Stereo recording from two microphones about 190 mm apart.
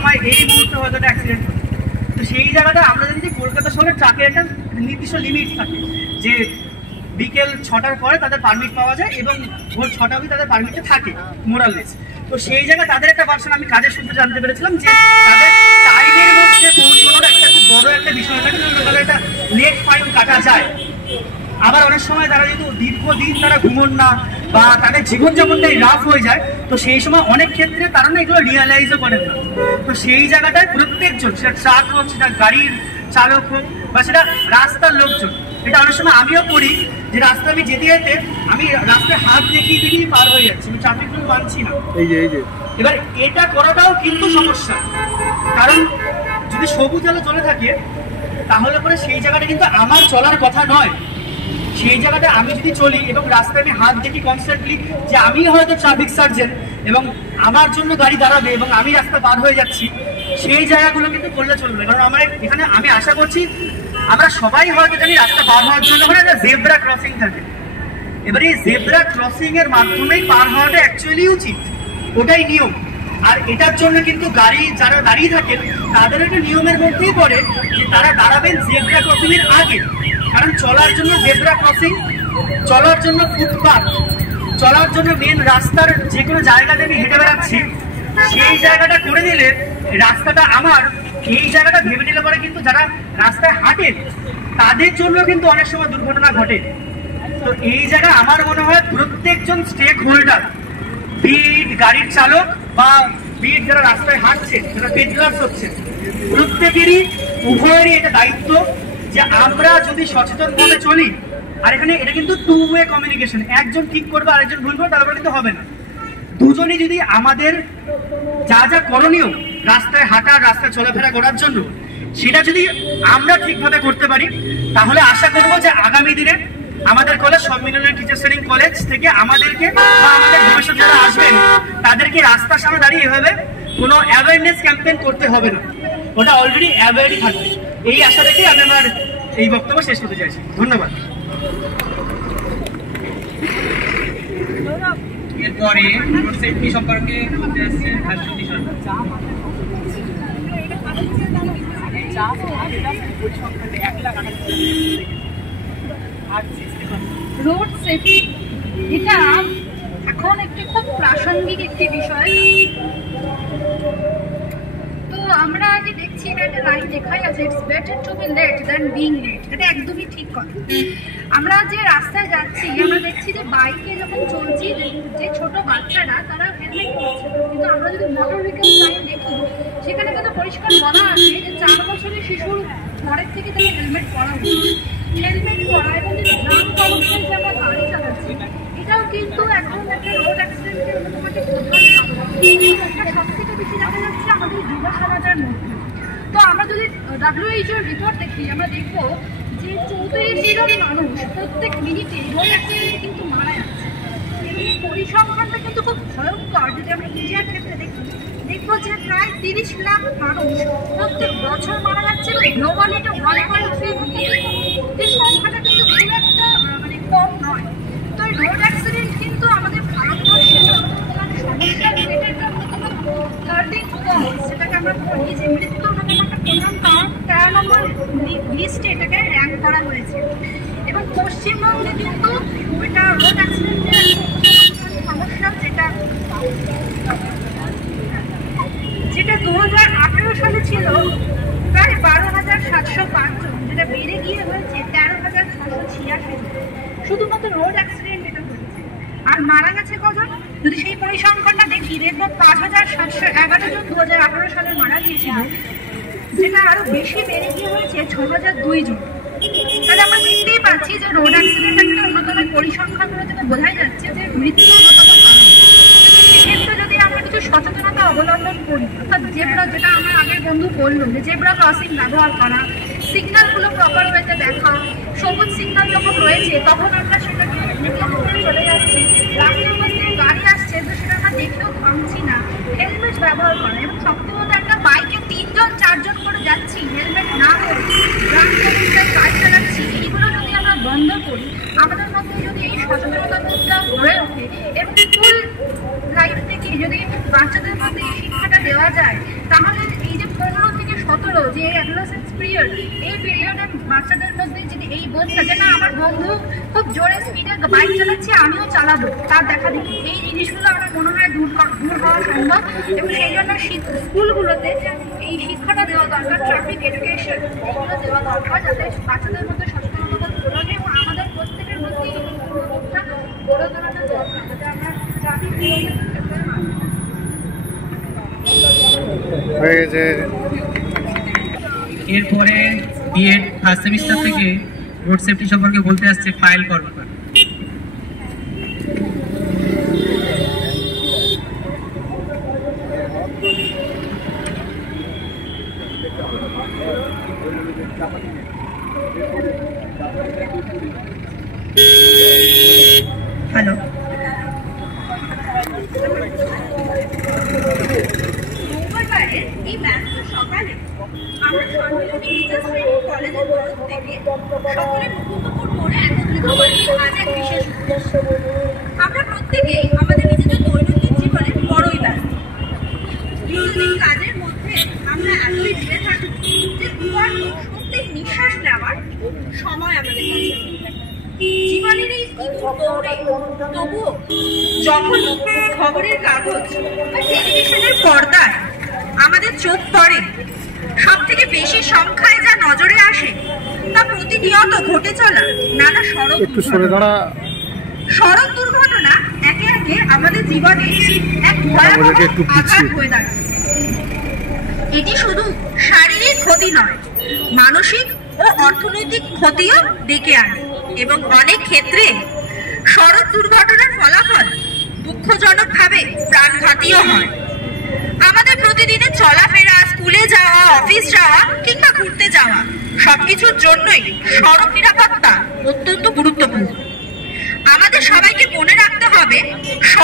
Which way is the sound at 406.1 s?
65° left (ahead or behind).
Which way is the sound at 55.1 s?
35° left (ahead or behind).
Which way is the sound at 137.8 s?
50° left (ahead or behind).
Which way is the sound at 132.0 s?
65° left (ahead or behind).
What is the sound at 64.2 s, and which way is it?
A man's voice, 65° left (ahead or behind).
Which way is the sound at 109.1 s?
45° left (ahead or behind).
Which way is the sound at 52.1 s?
35° left (ahead or behind).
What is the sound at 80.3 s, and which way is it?
A man's voice, 50° left (ahead or behind).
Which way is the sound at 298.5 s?
45° left (ahead or behind).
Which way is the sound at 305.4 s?
55° left (ahead or behind).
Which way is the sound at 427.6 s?
50° left (ahead or behind).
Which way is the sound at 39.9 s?
25° left (ahead or behind).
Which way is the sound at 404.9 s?
65° left (ahead or behind).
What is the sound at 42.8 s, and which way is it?
A man's voice, 35° left (ahead or behind).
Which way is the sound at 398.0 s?
55° left (ahead or behind).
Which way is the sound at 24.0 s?
55° left (ahead or behind).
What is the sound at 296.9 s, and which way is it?
Vehicle, 55° left (ahead or behind).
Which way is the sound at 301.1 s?
55° left (ahead or behind).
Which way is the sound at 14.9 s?
55° right (ahead or behind).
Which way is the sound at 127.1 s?
75° left (ahead or behind).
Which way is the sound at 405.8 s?
60° left (ahead or behind).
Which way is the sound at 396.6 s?
30° right (ahead or behind).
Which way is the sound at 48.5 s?
45° left (ahead or behind).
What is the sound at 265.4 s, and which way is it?
Buzzer, 65° right (ahead or behind).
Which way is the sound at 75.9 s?
40° left (ahead or behind).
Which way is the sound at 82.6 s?
55° left (ahead or behind).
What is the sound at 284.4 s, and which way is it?
Vehicle, 55° left (ahead or behind).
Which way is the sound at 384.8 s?
30° left (ahead or behind).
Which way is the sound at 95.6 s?
50° left (ahead or behind).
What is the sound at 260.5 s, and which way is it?
A woman's voice, 50° left (ahead or behind).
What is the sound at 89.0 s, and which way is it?
A man's voice, 60° left (ahead or behind).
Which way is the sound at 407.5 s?
55° left (ahead or behind).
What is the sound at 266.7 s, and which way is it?
Vehicle, 60° left (ahead or behind).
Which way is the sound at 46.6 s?
35° left (ahead or behind).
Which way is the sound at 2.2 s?
60° left (ahead or behind).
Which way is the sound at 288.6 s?
45° right (ahead or behind).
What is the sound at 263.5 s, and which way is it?
A woman's voice, 55° left (ahead or behind).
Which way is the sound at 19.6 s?
50° left (ahead or behind).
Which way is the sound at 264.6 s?
65° right (ahead or behind).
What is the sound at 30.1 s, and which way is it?
A man's voice, 55° left (ahead or behind).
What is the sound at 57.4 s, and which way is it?
A man's voice, 40° left (ahead or behind).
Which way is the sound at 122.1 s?
65° left (ahead or behind).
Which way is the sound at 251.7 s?
35° left (ahead or behind).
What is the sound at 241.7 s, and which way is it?
Speech, 50° left (ahead or behind).